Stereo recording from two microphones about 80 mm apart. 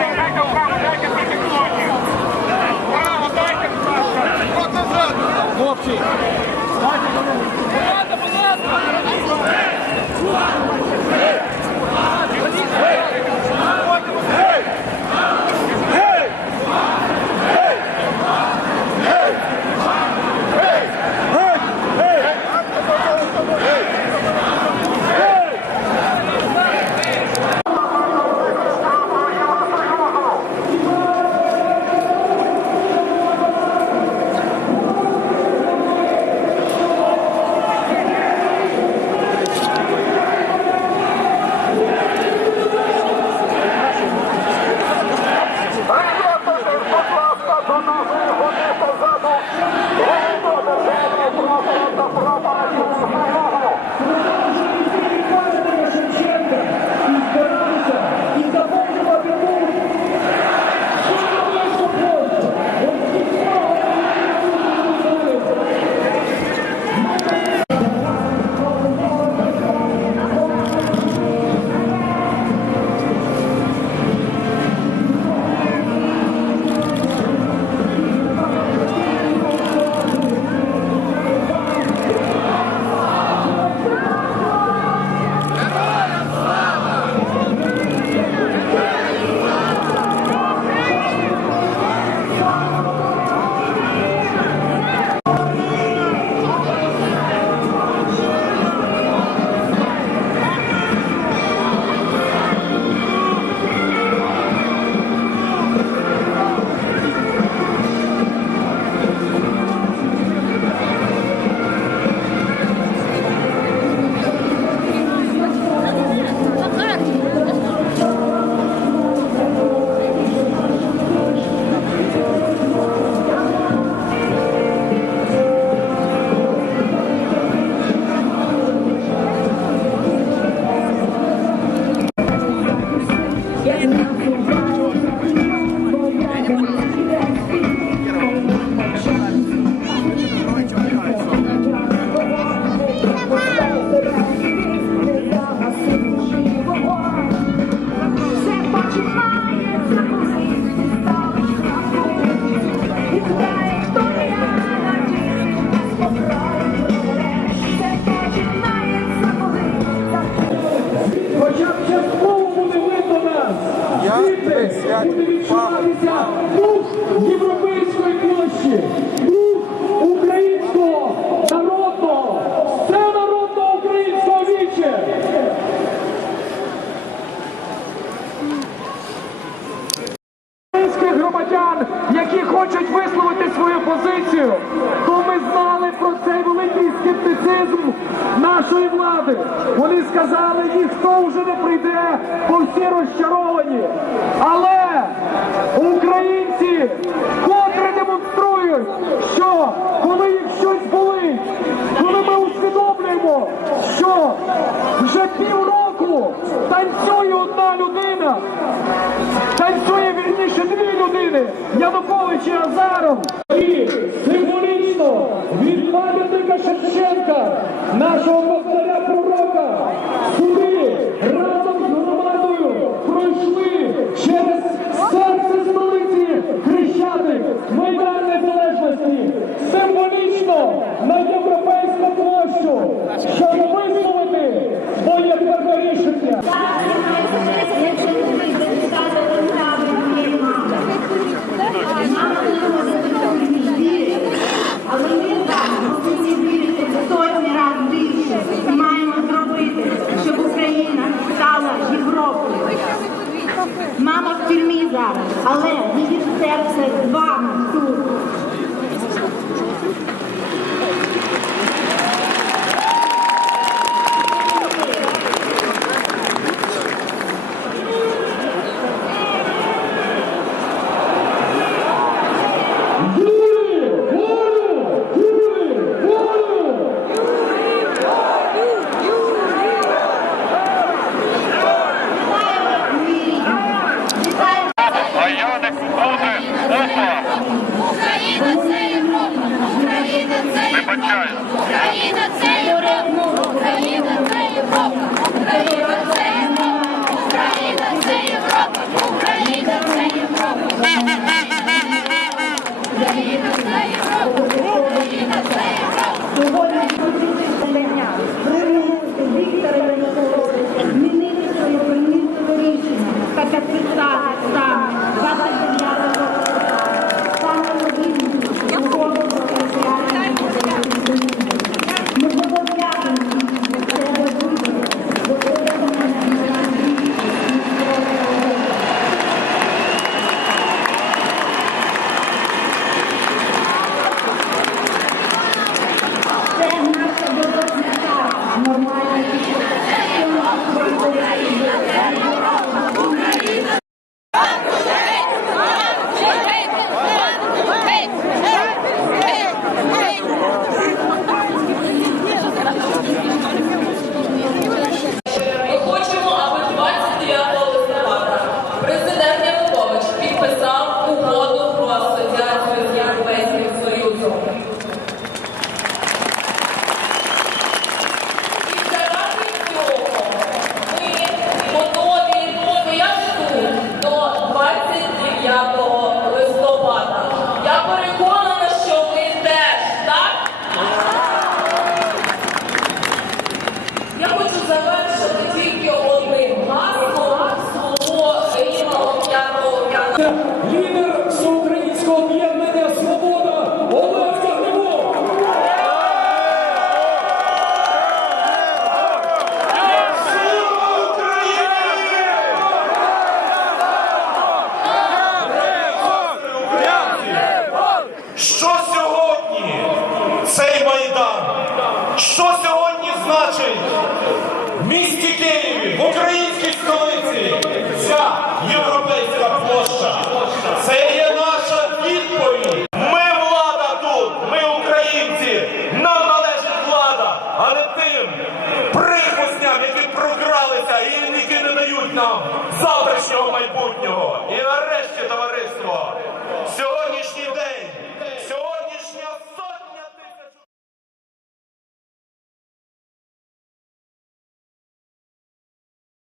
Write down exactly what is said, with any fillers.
Хлопці, дайте дорогу. Команда, будь буде відчуватися дух Європейської площі, дух українського народного, всенародного українського віче. Українських громадян, які хочуть висловити свою позицію, то ми знали про цей великий скептицизм нашої влади. Вони сказали, ніхто вже не прийде, бо всі розчаровані. Але українці вкотре демонструють, що коли їх щось болить, коли ми усвідомлюємо, що вже півроку танцює одна людина, танцює, вірніше, дві людини, Янукович і Азаров, і символічно від пам'ятника Шевченка, нашого повторя пророка, сюди разом з громадою пройшли через серце столиці Хрещатик, Майдан Незалежності, символічно на Європейську площу, щоб висловити своє тверде рішення. Але ми так, сотні разів більше маємо зробити, щоб Україна стала Європою. Мама в тюрмі зараз, але її серце з вами тут. Україна – це Європа! Україна – це Європа! Україна – це Європа! Україна – це Європа! Україна – це Європа! Україна – це Європа! Україна – це Європа! Сьогодні примусити Віктора Януковича змінити своє примусове рішення та підписати саме двадцять дев'ятого саме новинного угоду про територіальну інтеграцію. Ми зобов'язані до себе вибору, до дотримання національної це наша дорожня нормальна лідер всеукраїнського об'єднання «Свобода» Олег Тягнебок. Що сьогодні цей Майдан? Що сьогодні значить в місті Києві, в українській столиці, ця європейська площа? Це є наша відповідь. Ми влада тут, ми українці, нам належить влада, а не тим прихвостням, які програлися і які не дають нам завтрашнього майбутнього. І нарешті, товариство, сьогоднішній день, сьогоднішня сотня тисяч...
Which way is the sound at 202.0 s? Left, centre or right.
Left.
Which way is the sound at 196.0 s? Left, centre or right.
Centre.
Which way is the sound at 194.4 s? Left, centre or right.
Centre.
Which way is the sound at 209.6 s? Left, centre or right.
Left.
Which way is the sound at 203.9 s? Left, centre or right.
Left.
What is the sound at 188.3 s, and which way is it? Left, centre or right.
A man's voice, right.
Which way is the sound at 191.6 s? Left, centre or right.
Right.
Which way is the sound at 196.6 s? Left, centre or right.
Left.